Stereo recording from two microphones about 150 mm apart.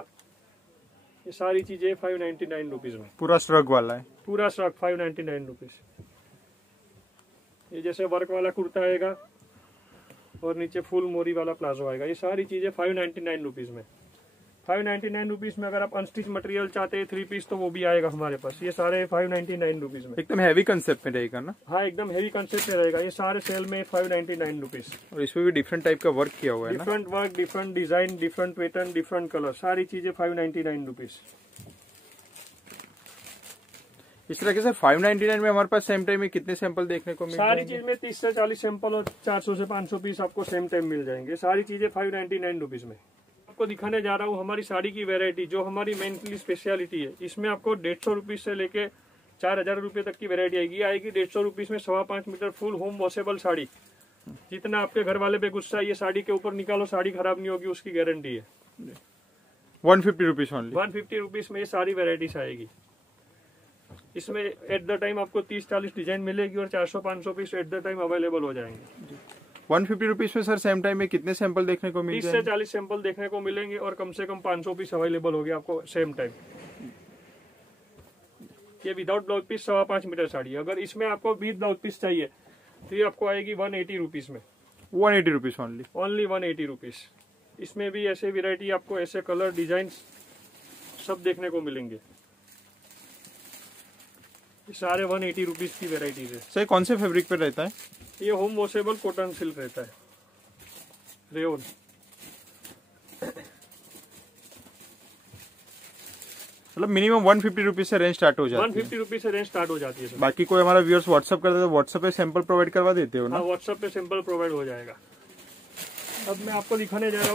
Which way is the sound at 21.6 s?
30° left (ahead or behind).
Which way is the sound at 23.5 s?
25° left (ahead or behind).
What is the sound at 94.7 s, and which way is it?
Speech, 10° left (ahead or behind).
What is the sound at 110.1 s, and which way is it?
Speech, 15° right (ahead or behind).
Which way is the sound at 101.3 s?
5° left (ahead or behind).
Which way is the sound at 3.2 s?
20° left (ahead or behind).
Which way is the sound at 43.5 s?
Centre (ahead or behind).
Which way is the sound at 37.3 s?
40° left (ahead or behind).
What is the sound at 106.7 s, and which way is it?
Speech, 5° right (ahead or behind).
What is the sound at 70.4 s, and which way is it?
Speech, 10° right (ahead or behind).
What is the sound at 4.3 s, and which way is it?
Speech, 5° left (ahead or behind).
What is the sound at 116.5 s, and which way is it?
Speech, 25° right (ahead or behind).